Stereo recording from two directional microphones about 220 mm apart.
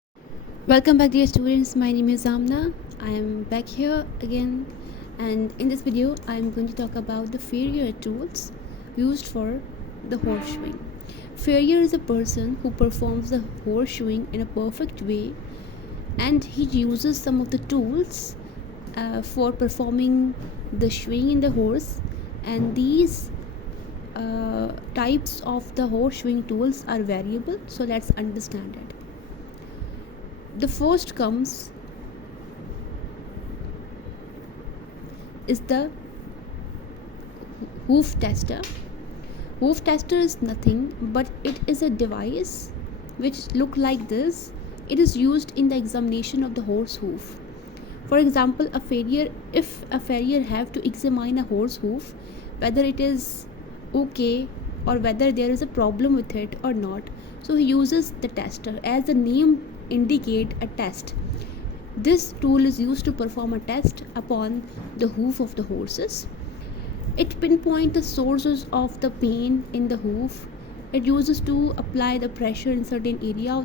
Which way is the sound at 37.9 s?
50° left (ahead or behind).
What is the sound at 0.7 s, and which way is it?
A woman's voice, 45° left (ahead or behind).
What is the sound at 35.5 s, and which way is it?
A woman's voice, 45° left (ahead or behind).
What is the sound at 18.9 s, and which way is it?
A woman's voice, 50° left (ahead or behind).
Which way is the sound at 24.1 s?
50° left (ahead or behind).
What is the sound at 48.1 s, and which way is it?
A woman's voice, 45° left (ahead or behind).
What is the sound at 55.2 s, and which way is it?
A woman's voice, 50° left (ahead or behind).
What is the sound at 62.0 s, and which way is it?
A woman's voice, 50° left (ahead or behind).